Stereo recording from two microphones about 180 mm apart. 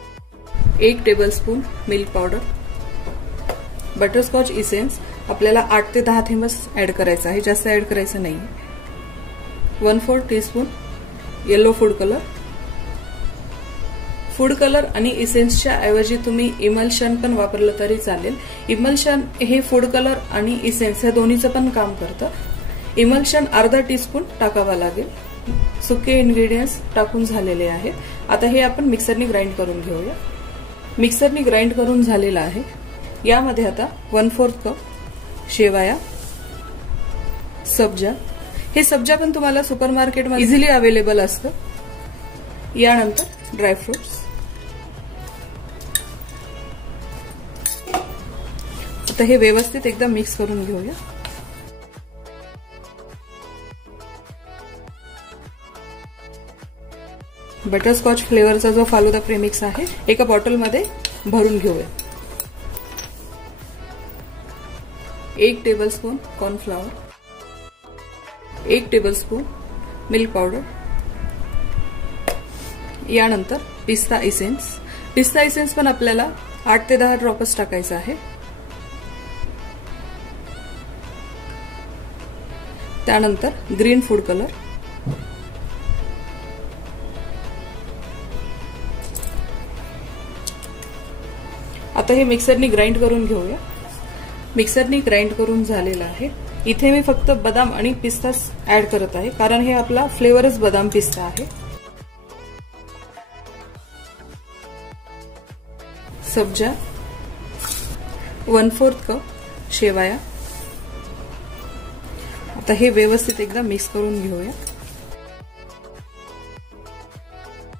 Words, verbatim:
एक tablespoon milk powder, butterscotch essence आपल्याला आठ ते दहा थेंबच ऍड करायचं आहे, जास्त ऍड करायचं नाही. One fourth teaspoon yellow food colour. Food colour आणि इसेन्सच्या ऐवजी तुम्ही इमल्शन पण वापरलं तरी चालेल. इमल्शन हे फूड कलर आणि इसेन्स ह्या दोन्हीचं पण काम करतं. इमल्शन अर्धा टीस्पून टाकावा लागेल. सुके इन्ग्रेडियंट्स टाकून झालेले आहेत. आता हे आपण मिक्सरनी ग्राइंड करून घेऊया. मिक्सरनी ग्राइंड करून झालेलं आहे. यामध्ये आता वन फोर्थ कप शेवाया, सब्जा. हे सब्जा पण तुम्हाला सुपर मार्केटमध्ये इझिली अवेलेबल असतं. यानंतर ड्रायफ्रुट्स. आता हे व्यवस्थित एकदा मिक्स करून घेऊया. बटरस्कॉच फ्लेवरचा जो फालुदा प्रेमिक्स आहे एका बॉटलमध्ये भरून घेऊया. एक टेबलस्पून कॉर्नफ्लॉवर, एक टेबलस्पून मिल्क पावडर. यानंतर पिस्ता इसेन्स. पिस्ता इसेन्स पण आपल्याला आठ ते दहा ड्रॉप्स टाकायचं आहे. त्यानंतर ग्रीन फूड कलर, आता हे मिक्सरनी ग्राइंड करून घेऊया. मिक्सरनी ग्राइंड करून झालेलं आहे. इथे मी फक्त बदाम आणि पिस्ता ऍड करत आहे कारण हे आपला फ्लेवरच बदाम पिस्ता आहे. सब्जा, वन फोर्थ कप शेवाया. आता हे व्यवस्थित एकदा मिक्स करून घेऊया.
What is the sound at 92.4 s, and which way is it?
A woman's voice, 40° left (ahead or behind).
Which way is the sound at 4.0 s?
45° left (ahead or behind).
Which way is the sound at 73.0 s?
45° left (ahead or behind).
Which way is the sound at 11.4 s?
55° left (ahead or behind).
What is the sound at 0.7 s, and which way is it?
Speech, 55° left (ahead or behind).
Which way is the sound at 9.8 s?
50° left (ahead or behind).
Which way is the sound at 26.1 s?
55° left (ahead or behind).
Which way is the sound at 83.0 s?
50° left (ahead or behind).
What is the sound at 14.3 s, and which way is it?
A woman's voice, 45° left (ahead or behind).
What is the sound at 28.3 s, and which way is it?
A woman's voice, 50° left (ahead or behind).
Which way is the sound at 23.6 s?
55° left (ahead or behind).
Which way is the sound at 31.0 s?
45° left (ahead or behind).